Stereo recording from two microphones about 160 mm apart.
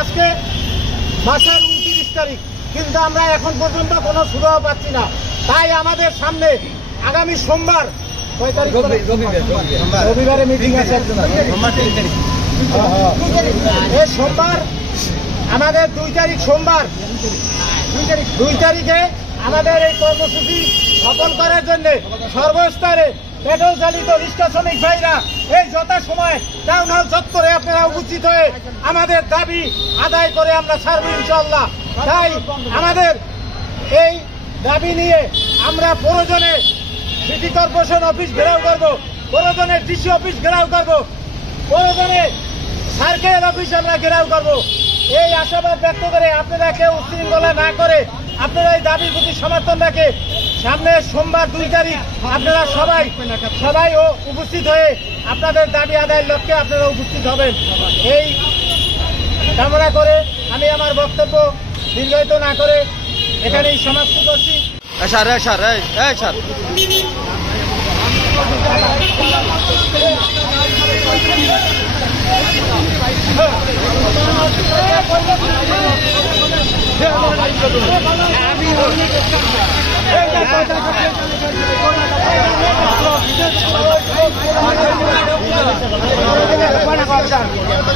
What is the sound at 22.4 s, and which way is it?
A man's voice, 25° right (ahead or behind).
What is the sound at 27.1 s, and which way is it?
A man's voice, 20° right (ahead or behind).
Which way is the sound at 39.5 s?
20° right (ahead or behind).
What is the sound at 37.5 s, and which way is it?
A man's voice, 20° right (ahead or behind).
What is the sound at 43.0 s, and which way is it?
A man's voice, 20° right (ahead or behind).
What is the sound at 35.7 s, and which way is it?
A man's voice, 25° right (ahead or behind).